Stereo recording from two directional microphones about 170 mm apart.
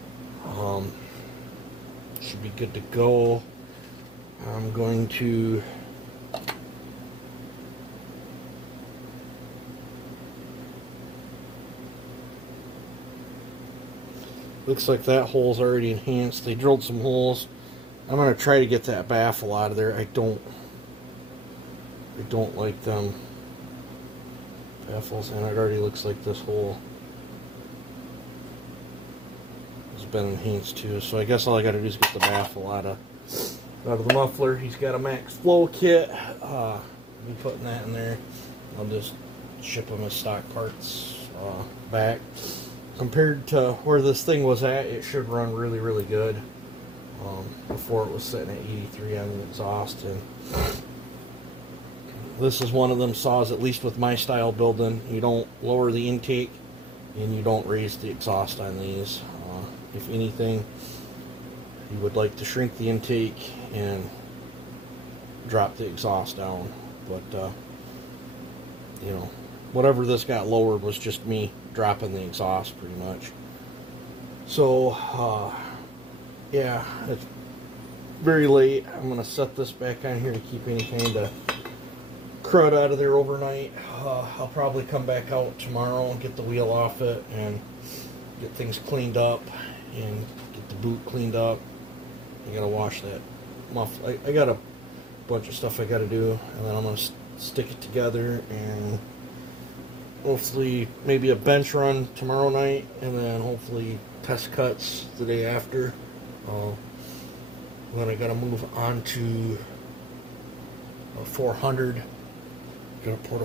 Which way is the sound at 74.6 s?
40° right (ahead or behind).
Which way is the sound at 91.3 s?
50° right (ahead or behind).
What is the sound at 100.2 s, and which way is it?
Speech, 50° right (ahead or behind).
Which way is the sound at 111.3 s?
45° right (ahead or behind).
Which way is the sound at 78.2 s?
25° right (ahead or behind).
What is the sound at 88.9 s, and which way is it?
Speech, 45° right (ahead or behind).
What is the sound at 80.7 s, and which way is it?
Cutlery, 5° right (ahead or behind).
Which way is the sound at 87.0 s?
55° right (ahead or behind).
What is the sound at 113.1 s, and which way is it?
Speech, 70° right (ahead or behind).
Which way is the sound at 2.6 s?
55° right (ahead or behind).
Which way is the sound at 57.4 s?
40° right (ahead or behind).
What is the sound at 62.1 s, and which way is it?
Speech, 40° right (ahead or behind).